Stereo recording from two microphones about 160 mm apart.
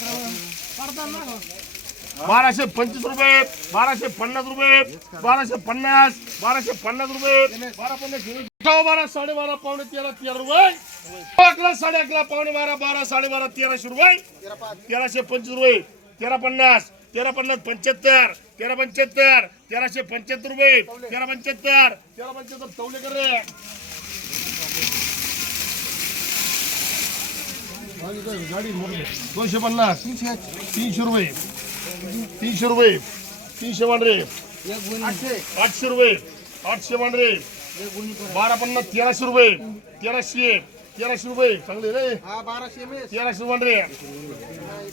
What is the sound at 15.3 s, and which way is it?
A man's voice, 35° right (ahead or behind).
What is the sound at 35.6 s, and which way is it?
Speech, 45° right (ahead or behind).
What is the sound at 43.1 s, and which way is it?
Speech, 40° right (ahead or behind).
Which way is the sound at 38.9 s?
45° right (ahead or behind).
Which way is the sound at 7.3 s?
40° right (ahead or behind).